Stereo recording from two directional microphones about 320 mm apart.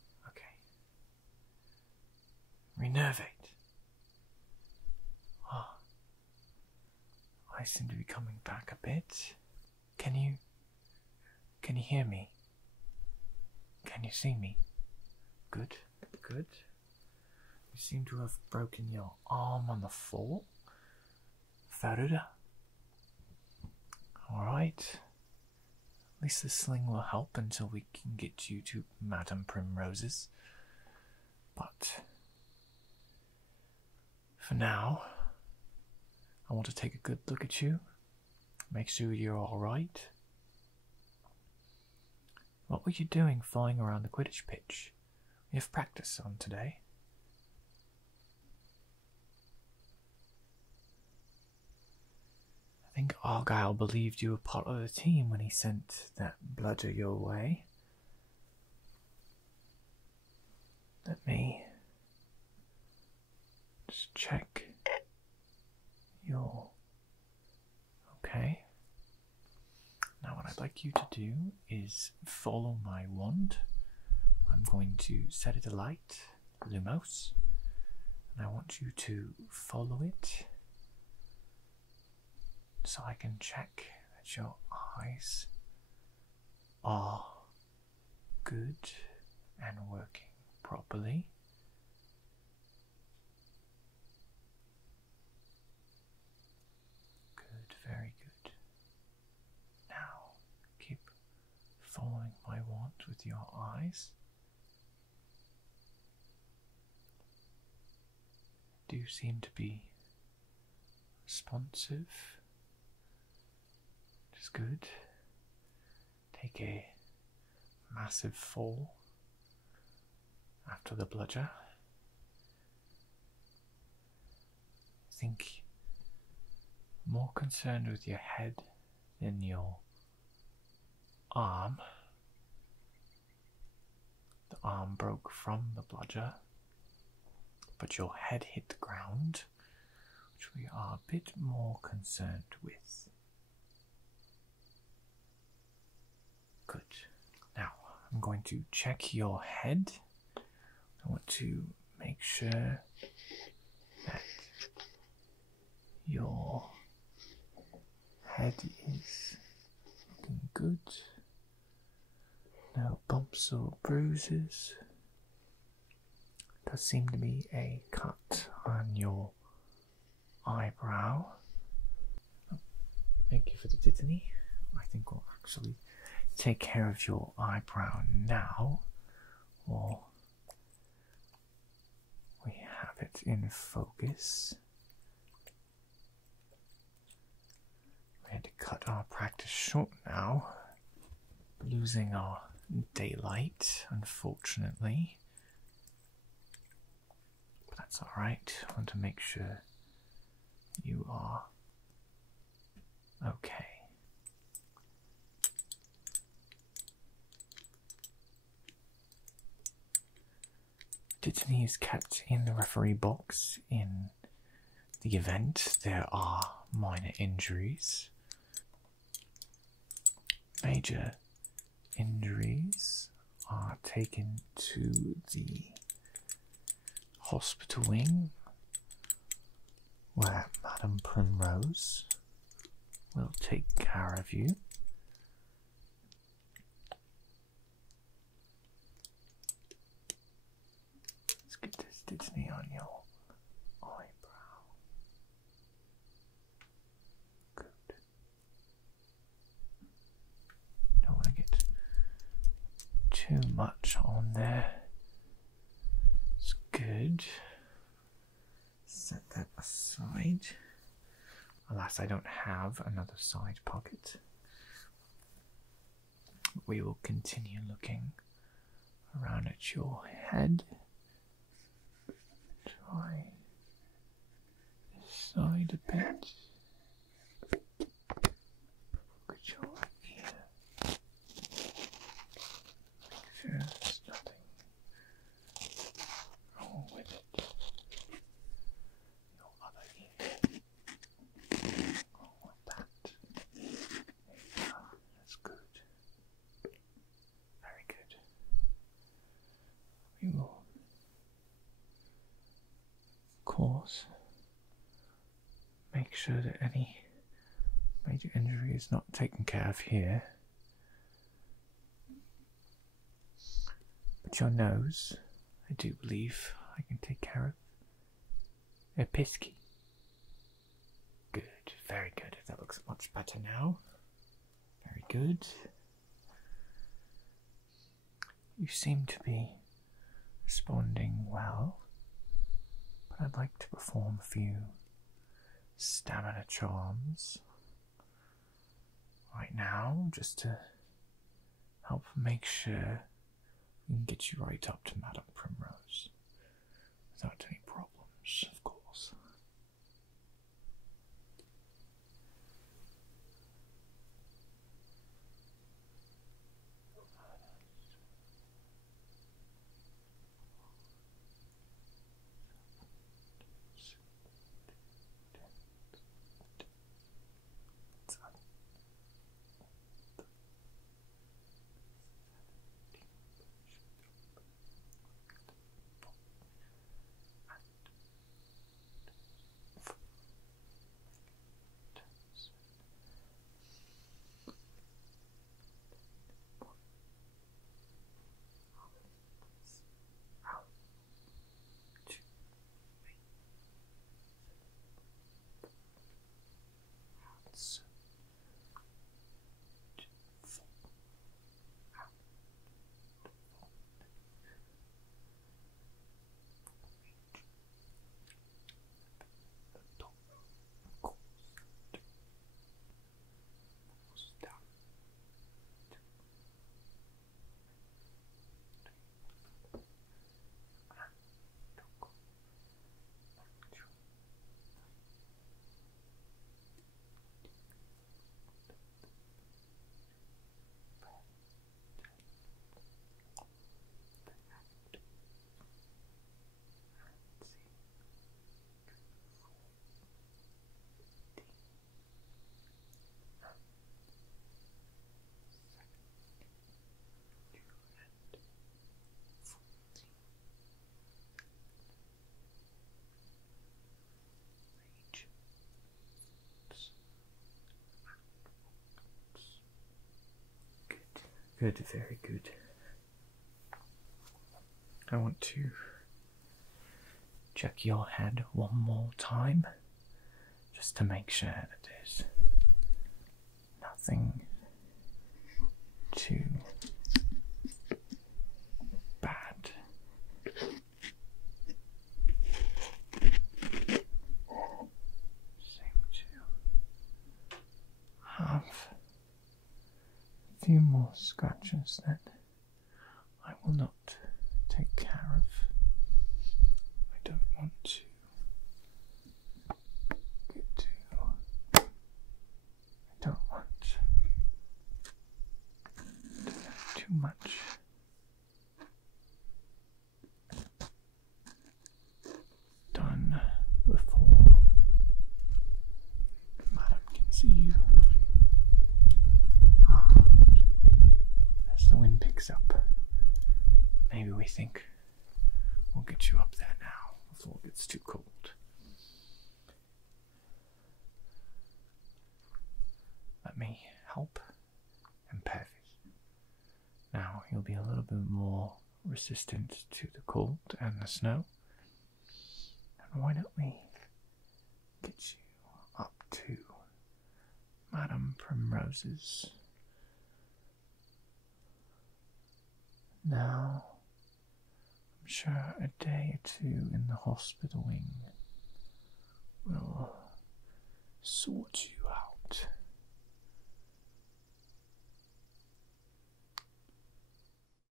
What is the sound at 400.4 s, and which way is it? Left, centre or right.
Insect, centre.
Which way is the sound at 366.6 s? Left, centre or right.
Centre.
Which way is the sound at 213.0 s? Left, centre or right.
Centre.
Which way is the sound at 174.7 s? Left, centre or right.
Centre.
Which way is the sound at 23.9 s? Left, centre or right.
Centre.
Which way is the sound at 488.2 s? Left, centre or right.
Centre.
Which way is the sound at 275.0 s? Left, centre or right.
Centre.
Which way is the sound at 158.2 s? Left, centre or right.
Centre.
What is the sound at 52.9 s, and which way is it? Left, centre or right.
Speech, centre.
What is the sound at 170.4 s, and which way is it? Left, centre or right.
Speech, centre.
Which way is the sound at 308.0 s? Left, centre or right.
Centre.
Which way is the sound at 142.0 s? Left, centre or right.
Centre.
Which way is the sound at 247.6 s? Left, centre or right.
Centre.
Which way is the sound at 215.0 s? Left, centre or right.
Centre.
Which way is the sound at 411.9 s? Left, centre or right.
Centre.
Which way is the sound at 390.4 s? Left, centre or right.
Centre.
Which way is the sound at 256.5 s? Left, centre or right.
Centre.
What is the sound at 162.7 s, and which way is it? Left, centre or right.
Speech, centre.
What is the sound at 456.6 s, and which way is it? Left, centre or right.
Whispering, centre.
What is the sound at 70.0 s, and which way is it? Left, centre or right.
Whispering, centre.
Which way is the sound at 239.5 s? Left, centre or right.
Right.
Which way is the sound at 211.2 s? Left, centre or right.
Centre.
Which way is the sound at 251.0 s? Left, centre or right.
Centre.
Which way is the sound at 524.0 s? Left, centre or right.
Centre.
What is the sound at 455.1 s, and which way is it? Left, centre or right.
Whispering, centre.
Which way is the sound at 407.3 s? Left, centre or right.
Centre.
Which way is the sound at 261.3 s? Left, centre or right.
Centre.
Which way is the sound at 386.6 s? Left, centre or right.
Centre.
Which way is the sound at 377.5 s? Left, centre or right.
Centre.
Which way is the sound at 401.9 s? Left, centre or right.
Centre.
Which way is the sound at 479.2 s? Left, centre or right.
Centre.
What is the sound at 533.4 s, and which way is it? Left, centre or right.
Speech, centre.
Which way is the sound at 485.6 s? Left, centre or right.
Centre.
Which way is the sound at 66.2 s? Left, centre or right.
Centre.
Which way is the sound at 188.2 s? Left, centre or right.
Centre.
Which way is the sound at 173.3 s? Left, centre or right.
Centre.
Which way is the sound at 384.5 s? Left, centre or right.
Centre.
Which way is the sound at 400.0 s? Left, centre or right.
Centre.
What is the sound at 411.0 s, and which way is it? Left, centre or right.
Frog, centre.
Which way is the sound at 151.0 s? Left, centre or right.
Centre.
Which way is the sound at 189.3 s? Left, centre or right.
Centre.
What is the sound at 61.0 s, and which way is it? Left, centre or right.
Speech, centre.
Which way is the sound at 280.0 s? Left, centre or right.
Centre.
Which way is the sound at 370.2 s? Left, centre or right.
Centre.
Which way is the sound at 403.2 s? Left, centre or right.
Centre.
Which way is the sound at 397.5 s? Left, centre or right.
Centre.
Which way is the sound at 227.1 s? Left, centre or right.
Centre.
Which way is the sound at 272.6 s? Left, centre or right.
Centre.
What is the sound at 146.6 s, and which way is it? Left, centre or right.
Whispering, centre.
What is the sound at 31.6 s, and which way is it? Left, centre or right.
Speech, centre.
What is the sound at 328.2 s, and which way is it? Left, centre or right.
Speech, centre.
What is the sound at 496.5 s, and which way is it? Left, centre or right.
Heart sounds, right.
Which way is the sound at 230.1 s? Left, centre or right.
Centre.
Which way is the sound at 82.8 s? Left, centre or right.
Centre.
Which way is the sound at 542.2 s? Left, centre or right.
Centre.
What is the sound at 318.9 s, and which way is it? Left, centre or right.
Speech, centre.